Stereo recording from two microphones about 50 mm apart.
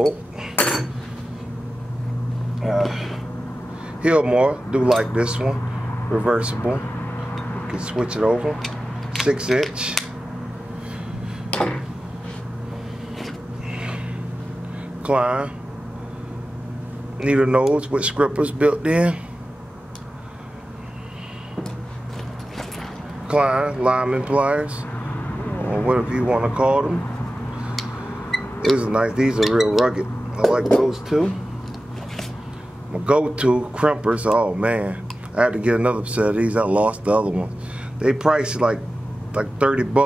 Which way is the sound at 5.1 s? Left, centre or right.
Right.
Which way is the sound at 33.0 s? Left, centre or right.
Right.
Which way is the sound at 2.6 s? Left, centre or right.
Centre.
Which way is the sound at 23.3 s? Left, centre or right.
Right.